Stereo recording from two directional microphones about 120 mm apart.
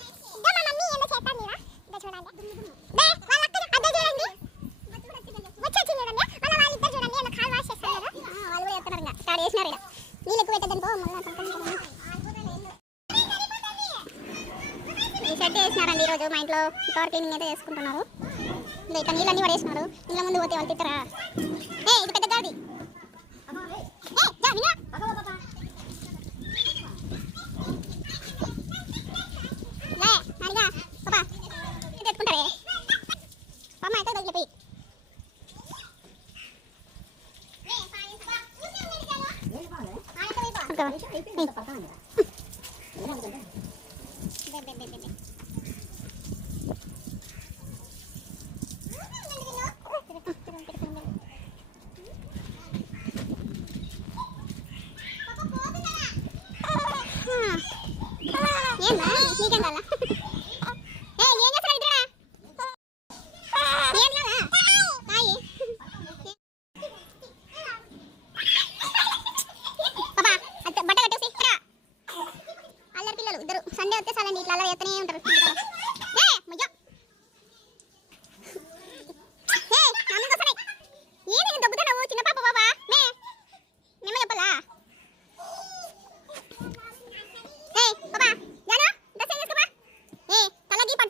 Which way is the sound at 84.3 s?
10° left (ahead or behind).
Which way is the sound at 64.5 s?
40° right (ahead or behind).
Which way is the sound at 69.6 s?
30° right (ahead or behind).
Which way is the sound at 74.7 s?
Centre (ahead or behind).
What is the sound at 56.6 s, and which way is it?
Fowl, centre (ahead or behind).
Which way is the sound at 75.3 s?
15° right (ahead or behind).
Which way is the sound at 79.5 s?
20° right (ahead or behind).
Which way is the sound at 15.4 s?
5° left (ahead or behind).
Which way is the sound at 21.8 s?
Centre (ahead or behind).